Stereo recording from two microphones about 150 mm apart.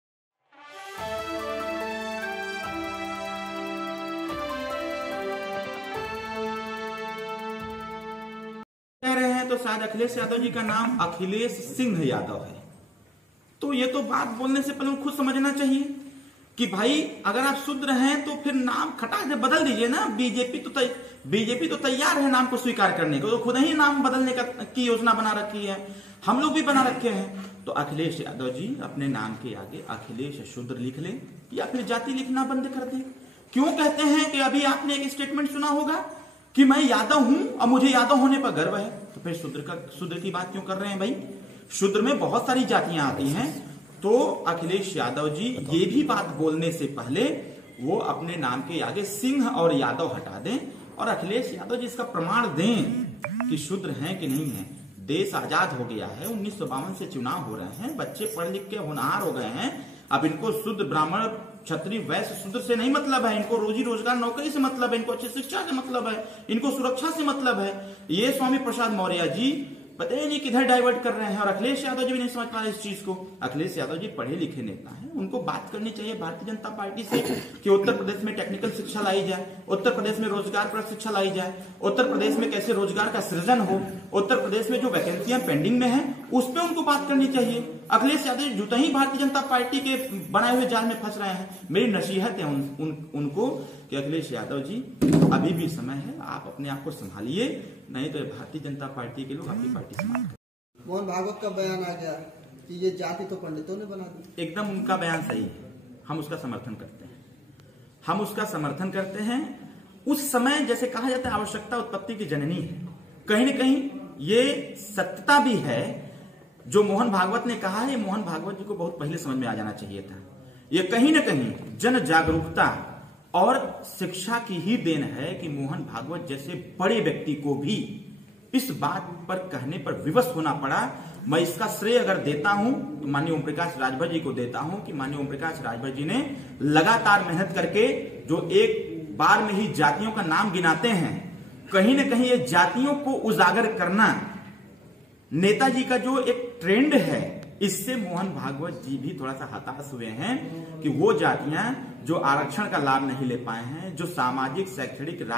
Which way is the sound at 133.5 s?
20° left (ahead or behind).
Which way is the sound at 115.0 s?
Centre (ahead or behind).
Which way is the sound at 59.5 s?
Centre (ahead or behind).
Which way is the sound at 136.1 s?
20° left (ahead or behind).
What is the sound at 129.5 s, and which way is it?
A woman's voice, centre (ahead or behind).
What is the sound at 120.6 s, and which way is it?
A man's voice, 20° left (ahead or behind).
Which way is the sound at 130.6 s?
20° left (ahead or behind).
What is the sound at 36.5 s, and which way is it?
Speech, centre (ahead or behind).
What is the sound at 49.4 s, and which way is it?
A man's voice, centre (ahead or behind).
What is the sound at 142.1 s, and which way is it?
A man's voice, 20° left (ahead or behind).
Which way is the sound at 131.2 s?
Centre (ahead or behind).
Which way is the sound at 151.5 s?
20° left (ahead or behind).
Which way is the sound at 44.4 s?
5° left (ahead or behind).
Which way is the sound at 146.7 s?
20° left (ahead or behind).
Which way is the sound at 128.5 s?
15° left (ahead or behind).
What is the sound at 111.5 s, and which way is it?
A man's voice, 20° left (ahead or behind).